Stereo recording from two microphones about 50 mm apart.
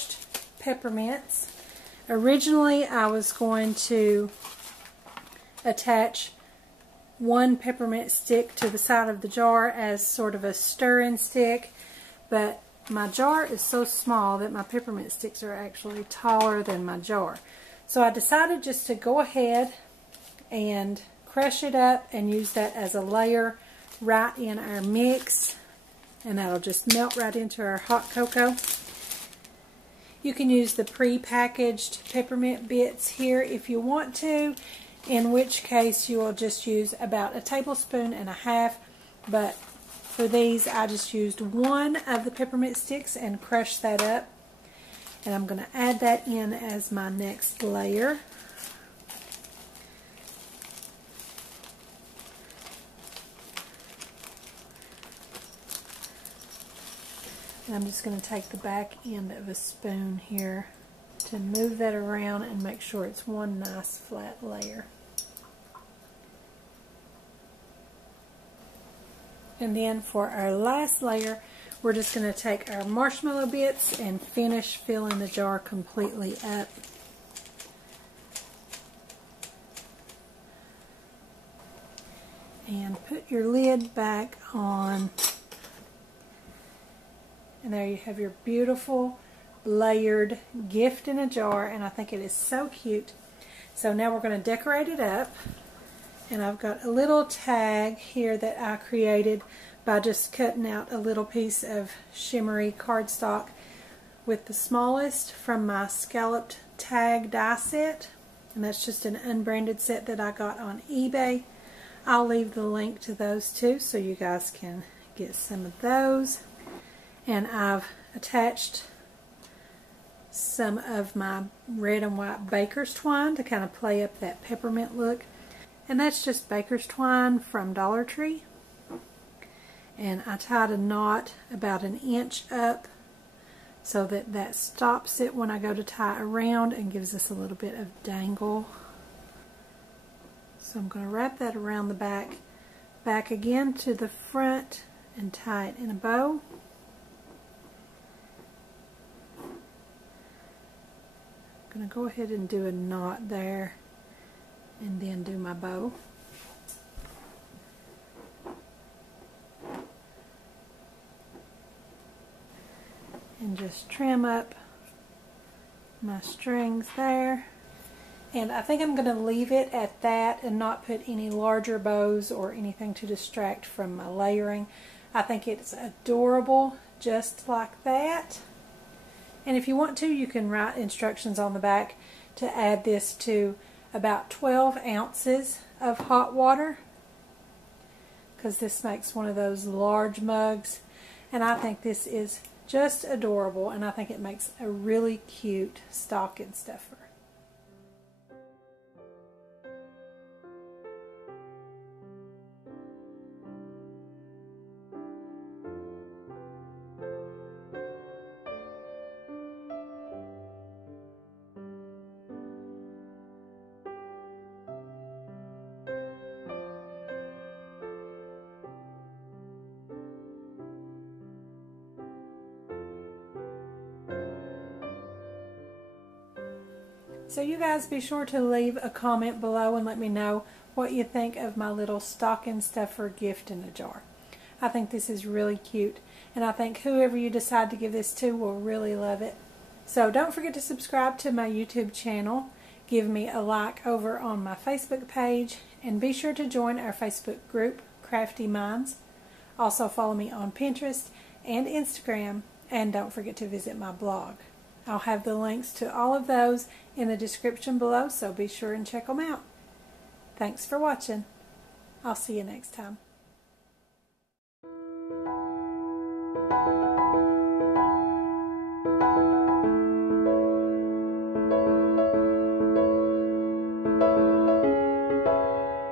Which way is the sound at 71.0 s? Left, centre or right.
Right.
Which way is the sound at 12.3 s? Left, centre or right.
Right.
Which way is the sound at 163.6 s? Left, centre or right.
Right.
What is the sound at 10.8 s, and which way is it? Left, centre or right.
Speech, right.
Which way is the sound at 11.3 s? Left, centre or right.
Right.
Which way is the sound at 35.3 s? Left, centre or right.
Right.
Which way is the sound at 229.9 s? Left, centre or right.
Centre.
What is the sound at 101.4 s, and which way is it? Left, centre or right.
Speech, centre.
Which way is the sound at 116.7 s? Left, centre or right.
Right.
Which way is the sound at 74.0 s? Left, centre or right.
Right.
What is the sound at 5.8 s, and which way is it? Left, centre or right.
Speech, centre.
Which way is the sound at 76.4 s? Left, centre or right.
Right.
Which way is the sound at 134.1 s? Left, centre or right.
Right.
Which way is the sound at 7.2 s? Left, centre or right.
Centre.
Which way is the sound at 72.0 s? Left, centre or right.
Centre.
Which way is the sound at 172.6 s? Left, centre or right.
Right.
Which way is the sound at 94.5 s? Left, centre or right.
Right.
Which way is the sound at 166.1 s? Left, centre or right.
Right.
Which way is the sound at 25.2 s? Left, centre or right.
Right.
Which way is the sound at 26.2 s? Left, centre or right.
Right.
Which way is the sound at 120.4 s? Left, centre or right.
Centre.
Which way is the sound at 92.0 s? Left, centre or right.
Centre.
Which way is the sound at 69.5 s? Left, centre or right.
Right.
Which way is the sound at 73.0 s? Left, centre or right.
Centre.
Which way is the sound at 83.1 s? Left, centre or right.
Right.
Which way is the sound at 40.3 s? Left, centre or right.
Centre.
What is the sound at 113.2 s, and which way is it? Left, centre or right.
A woman's voice, right.